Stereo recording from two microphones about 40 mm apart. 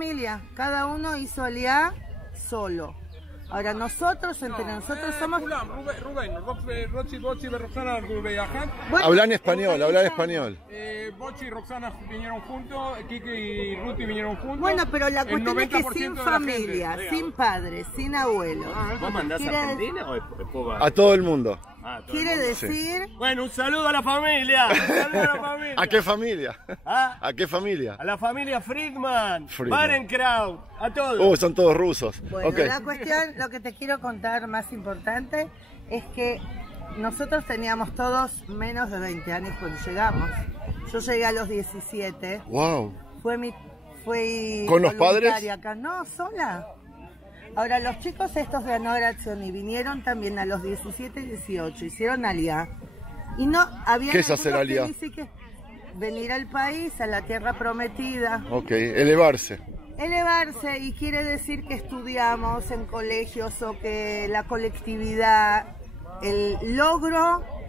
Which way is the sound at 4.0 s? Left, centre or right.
Left.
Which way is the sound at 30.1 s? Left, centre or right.
Left.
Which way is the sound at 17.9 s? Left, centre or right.
Left.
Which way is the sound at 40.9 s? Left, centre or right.
Left.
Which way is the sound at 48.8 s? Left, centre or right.
Left.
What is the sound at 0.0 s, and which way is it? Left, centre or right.
Speech, left.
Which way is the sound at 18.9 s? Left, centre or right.
Left.